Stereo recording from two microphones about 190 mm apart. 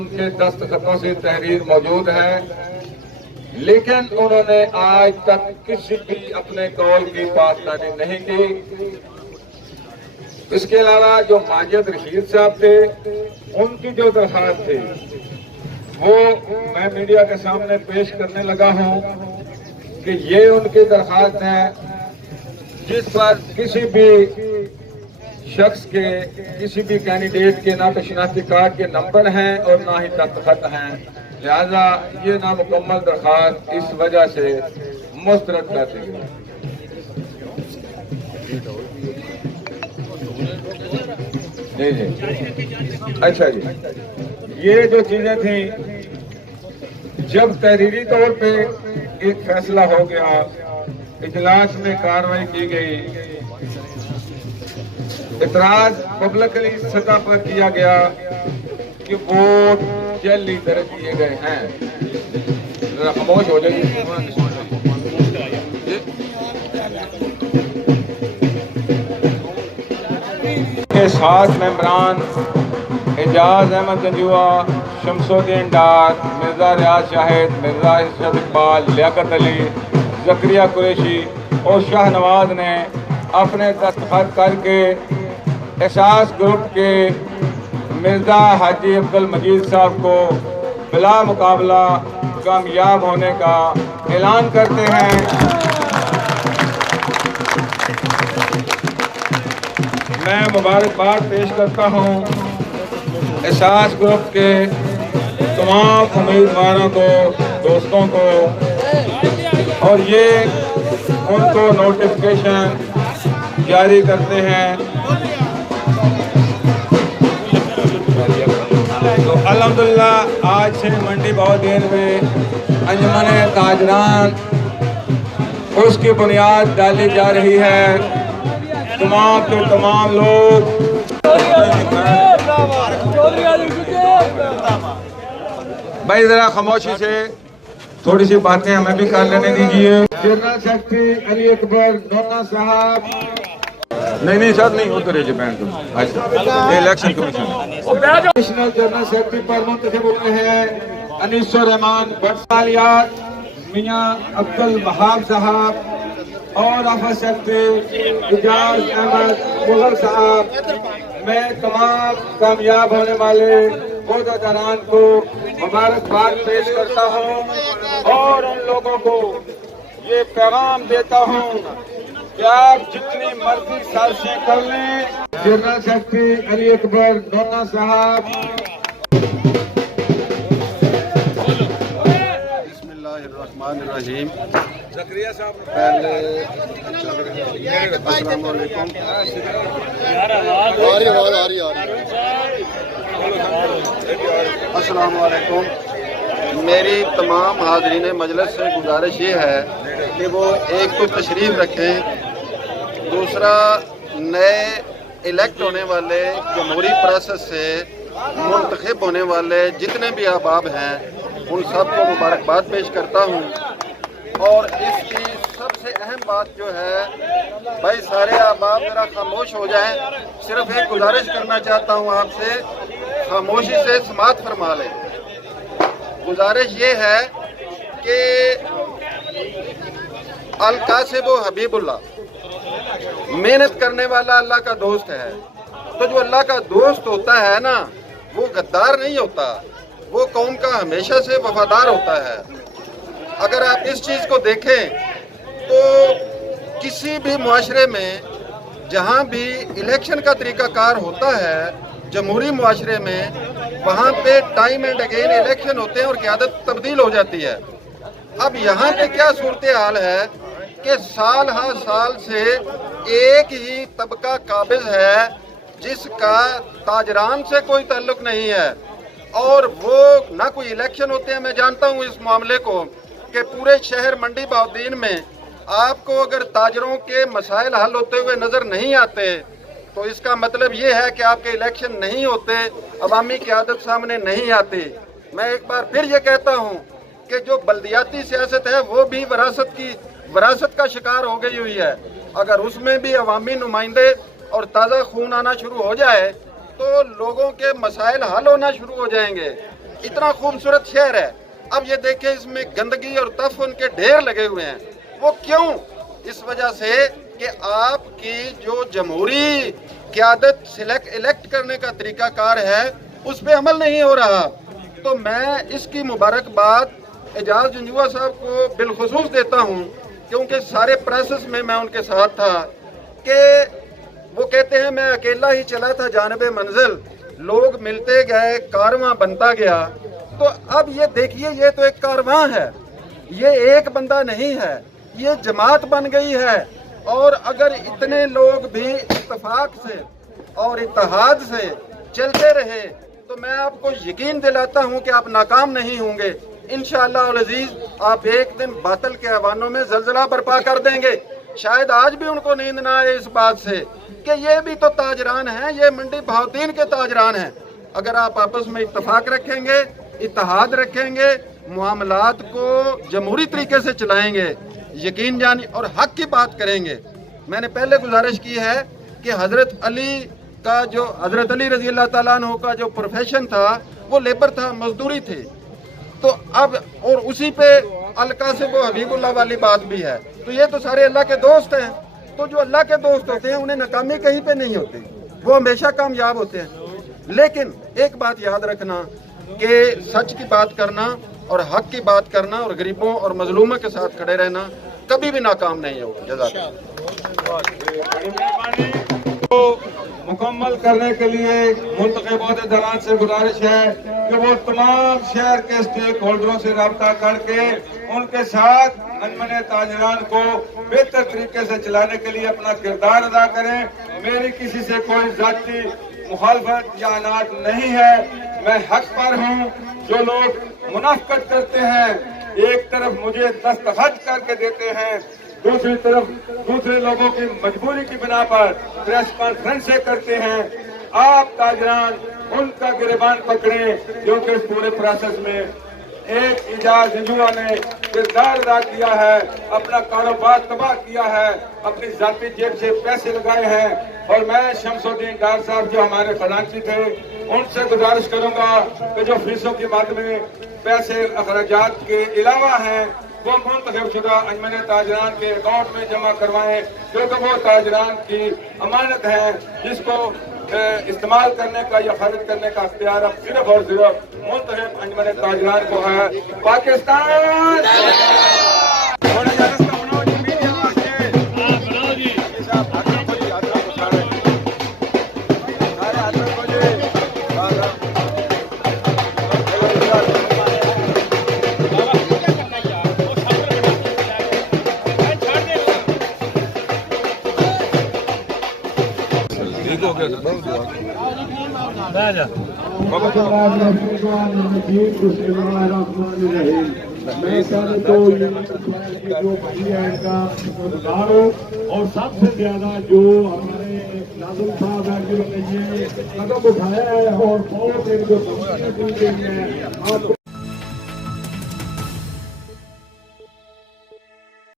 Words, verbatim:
उनके दस्तखतों से तहरीर मौजूद है, लेकिन उन्होंने आज तक किसी भी अपने कौल की पासदारी नहीं की। इसके अलावा जो माजिद रशीद साहब थे, उनकी जो दरखास्त थी वो मैं मीडिया के सामने पेश करने लगा हूं कि ये उनकी दरखास्त है जिस पर किसी भी शख्स के, किसी भी कैंडिडेट के ना तो शनाख्ती कार्ड के नंबर हैं और ना ही दस्तखत हैं। लिहाजा ये नामुकम्मल दरखास्त इस वजह से मुस्तरद कर दी गई। जी जी अच्छा जी, ये जो चीजें थी, जब तहरीरी तौर पे एक फैसला हो गया, इजलास में कार्रवाई की गई, इतराज पब्लिकली सतह पर किया गया कि वोट जल्दी दर्ज किए गए हैं। जरा खामोश हो जाइए। के साथ मेंबरान एजाज अहमद जंजुआ, शमसुद्दीन डार, मिर्जा रियाज शाहिद, मिर्जा इरशाद इकबाल, लियाकत अली, जकरिया कुरैशी और शाहनवाज ने अपने दस्तखत करके एहसास ग्रुप के मिर्जा हाजी अब्दुल मजीद साहब को बिला मुकाबला कामयाब होने का ऐलान करते हैं। मैं मुबारकबाद पेश करता हूं एहसास ग्रुप के तमाम उम्मीदवारों को, दोस्तों को, और ये उनको नोटिफिकेशन जारी करते हैं। तो अल्हम्दुलिल्लाह आज से मंडी बहुद्दीन में अंजुमन ताजरान उसकी बुनियाद डाली जा रही है। तमाम के तमाम लोग भाई जरा खामोशी से थोड़ी सी बातें हमें भी कर लेने दीजिए। जनरल सेक्रेटरी अली अकबर नोना साहब, नहीं नहीं सर नहीं उतरे जी bank election commission. National general secretary पर मुंतखब हुए हैं अनीसुर रहमान बटसालियात, मियां अब्दुल वहाब साहब और अफसर सेक्रेटरी इजाज अहमद मुगल साहब। मैं तमाम कामयाब होने वाले ओहदेदारान को मुबारकबाद पेश करता हूं और उन लोगों को ये पैगाम देता हूं कि आप जितनी मर्जी साजिशें कर लें। जनरल सेक्रेटरी अली अकबर नोना साहब। बिस्मिल्लाहिर्रहमानिर्रहीम। ज़करिया साहब पहले अस्सलाम वालेकुम। अस्सलाम वालेकुम। मेरी तमाम हाज़रीन मजलिस से गुजारिश ये है कि वो एक तो तशरीफ़ रखें, दूसरा नए इलेक्ट होने वाले जमहूरी प्रोसेस से मुंतखब होने वाले जितने भी अहबाब हैं उन सब को मुबारकबाद पेश करता हूँ। और इसकी सबसे अहम बात जो है, भाई सारे अहबाब ज़रा खामोश हो जाएं। सिर्फ एक गुजारिश करना चाहता हूँ आपसे, खामोशी से समाअत फरमा लें। गुजारिश ये है कि अल-कासिब हबीबुल्लाह मेहनत करने वाला अल्लाह का दोस्त है। तो जो अल्लाह का दोस्त होता है ना, वो गद्दार नहीं होता, वो कौम का हमेशा से वफादार होता है। अगर आप इस चीज़ को देखें तो किसी भी मुआशरे में जहाँ भी इलेक्शन का तरीक़ाकार होता है, जमहूरी मुआशरे में, वहाँ पे टाइम एंड अगेन इलेक्शन होते हैं और क़यादत तब्दील हो जाती है। अब यहाँ पे क्या सूरत हाल है कि साल हर साल से एक ही तबका काबिज है जिसका ताजरान से कोई ताल्लुक नहीं है, और वो ना कोई इलेक्शन होते हैं। मैं जानता हूँ इस मामले को कि पूरे शहर मंडी बहाउद्दीन में आपको अगर ताजरों के मसाइल हल होते हुए नज़र नहीं आते तो इसका मतलब ये है कि आपके इलेक्शन नहीं होते, अवामी क़यादत सामने नहीं आती। मैं एक बार फिर ये कहता हूँ कि जो बल्दियाती सियासत है वो भी विरासत की विरासत का शिकार हो गई हुई है। अगर उसमें भी अवामी नुमाइंदे और ताज़ा खून आना शुरू हो जाए तो लोगों के मसाइल हल होना शुरू हो जाएंगे। इतना खूबसूरत शहर है, अब ये देखें इसमें गंदगी और तफ़्फ़ुन के ढेर लगे हुए हैं। वो क्यों? इस वजह से कि आपकी जो जमहूरी क़यादत सिलेक्ट इलेक्ट करने का तरीक़ाकार है उस पर अमल नहीं हो रहा। तो मैं इसकी मुबारकबाद एजाज जंजुआ साहब को बिलखुसूस देता हूँ, क्योंकि सारे प्रोसेस में मैं उनके साथ था कि वो कहते हैं मैं अकेला ही चला था जानिबे मंजिल, लोग मिलते गए, कारवां बनता गया। तो अब ये देखिए, ये तो एक कारवां है, ये एक बंदा नहीं है, ये जमात बन गई है। और अगर इतने लोग भी इत्तेफाक से और इत्तेहाद से चलते रहे तो मैं आपको यकीन दिलाता हूं कि आप नाकाम नहीं होंगे। इंशाअल्लाह अल अजीज आप एक दिन बातिल के ऐवानों में जलजला बर्पा कर देंगे। शायद आज भी उनको नींद ना आए इस बात से कि ये भी तो ताजरान हैं, ये मंडी बहाउद्दीन के ताजरान हैं। अगर आप आपस में इत्तेफाक रखेंगे, इत्तेहाद रखेंगे, मामलात को जमहूरी तरीके से चलाएंगे, यकीन जानी और हक की बात करेंगे। मैंने पहले गुजारिश की है कि हज़रत अली का जो हज़रत अली रज़ी अल्लाह ताला अन्हु का जो प्रोफेशन था वो लेबर था, मजदूरी थी। तो अब और उसी पे अल-कासिब व हबीबुल्लाह वाली बात भी है। तो ये तो सारे अल्लाह के दोस्त हैं। तो जो अल्लाह के दोस्त होते हैं उन्हें नाकामी कहीं पे नहीं होती, वो हमेशा कामयाब होते हैं। लेकिन एक बात याद रखना कि सच की बात करना और हक की बात करना और गरीबों और मजलूमों के साथ खड़े रहना कभी भी नाकाम नहीं होगा। जज़ाकल्लाह। तो मुकम्मल करने के लिए मुंतखब अहदेदारान से गुजारिश है कि वो तमाम शहर के स्टेक होल्डरों से रब्ता करके उनके साथ मनमने ताजरान को बेहतर तरीके से चलाने के लिए अपना किरदार अदा करें। मेरी किसी से कोई जाती मुखालफत या अनाट नहीं है, मैं हक पर हूँ। जो लोग मुनाफिकत करते हैं, एक तरफ मुझे दस्तखत करके देते हैं, दूसरी तरफ दूसरे लोगों की मजबूरी की बिना पर प्रेस कॉन्फ्रेंस से करते हैं, आप ताजरान उनका गिरबान पकड़ें, क्योंकि इस पूरे प्रोसेस में एक एजाज जंजुआ ने किरदार अदा किया है, अपना कारोबार तबाह किया है, अपनी जाती जेब से पैसे लगाए हैं। और मैं शमसुद्दीन डार साहब जो हमारे खजांची थे उनसे गुजारिश करूंगा कि जो फीसों की बात में पैसे अखराजात के अलावा हैं वो मुंतखब शुदा अंजमन ताजरान के अकाउंट में जमा करवाएं, क्योंकि वो ताजरान की अमानत है जिसको इस्तेमाल करने का या खर्च करने का अख्तियार अब सिर्फ और सिर्फ मुंतखब अंजमन ताजरान को है। पाकिस्तान और सबसे ज्यादा जो हमारे नाज़िम साहब हैं जिन्होंने ये कदम उठाया है और बहुत इनको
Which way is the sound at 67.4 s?
50° right (ahead or behind).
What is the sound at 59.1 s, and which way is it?
A man's voice, 60° right (ahead or behind).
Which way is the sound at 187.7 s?
55° right (ahead or behind).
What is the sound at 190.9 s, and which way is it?
A man's voice, 25° right (ahead or behind).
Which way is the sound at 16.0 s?
55° right (ahead or behind).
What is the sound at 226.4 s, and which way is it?
A man's voice, 5° left (ahead or behind).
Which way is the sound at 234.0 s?
10° left (ahead or behind).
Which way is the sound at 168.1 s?
10° left (ahead or behind).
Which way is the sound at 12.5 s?
60° right (ahead or behind).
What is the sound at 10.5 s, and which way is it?
A man's voice, 55° right (ahead or behind).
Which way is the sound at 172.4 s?
Centre (ahead or behind).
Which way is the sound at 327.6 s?
5° left (ahead or behind).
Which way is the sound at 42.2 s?
55° left (ahead or behind).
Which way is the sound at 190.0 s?
45° right (ahead or behind).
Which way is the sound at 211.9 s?
10° right (ahead or behind).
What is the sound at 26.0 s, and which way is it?
A man's voice, 55° right (ahead or behind).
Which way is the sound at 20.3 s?
55° right (ahead or behind).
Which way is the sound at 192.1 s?
45° right (ahead or behind).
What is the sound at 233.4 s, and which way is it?
A man's voice, 10° left (ahead or behind).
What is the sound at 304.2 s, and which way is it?
A man's voice, 5° left (ahead or behind).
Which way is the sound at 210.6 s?
5° left (ahead or behind).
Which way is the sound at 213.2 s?
15° right (ahead or behind).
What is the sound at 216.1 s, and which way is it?
A man's voice, 10° left (ahead or behind).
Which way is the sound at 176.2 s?
55° left (ahead or behind).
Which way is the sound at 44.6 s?
60° right (ahead or behind).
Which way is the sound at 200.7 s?
Centre (ahead or behind).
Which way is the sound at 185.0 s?
55° right (ahead or behind).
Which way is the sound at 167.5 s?
20° right (ahead or behind).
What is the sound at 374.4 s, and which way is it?
A man's voice, 5° left (ahead or behind).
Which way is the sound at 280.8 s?
5° left (ahead or behind).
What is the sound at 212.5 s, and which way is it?
A man's voice, 5° left (ahead or behind).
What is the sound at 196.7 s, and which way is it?
A man's voice, centre (ahead or behind).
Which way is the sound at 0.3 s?
55° right (ahead or behind).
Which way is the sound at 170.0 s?
10° left (ahead or behind).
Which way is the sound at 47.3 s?
60° right (ahead or behind).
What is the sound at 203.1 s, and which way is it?
A man's voice, 5° left (ahead or behind).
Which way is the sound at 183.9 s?
5° left (ahead or behind).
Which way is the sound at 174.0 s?
30° right (ahead or behind).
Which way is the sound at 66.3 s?
40° right (ahead or behind).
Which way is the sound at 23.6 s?
55° right (ahead or behind).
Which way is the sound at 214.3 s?
10° left (ahead or behind).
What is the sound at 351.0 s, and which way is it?
A man's voice, 10° left (ahead or behind).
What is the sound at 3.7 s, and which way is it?
A man's voice, 55° right (ahead or behind).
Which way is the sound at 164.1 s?
15° left (ahead or behind).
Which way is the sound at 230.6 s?
Centre (ahead or behind).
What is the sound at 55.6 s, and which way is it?
A man's voice, 60° right (ahead or behind).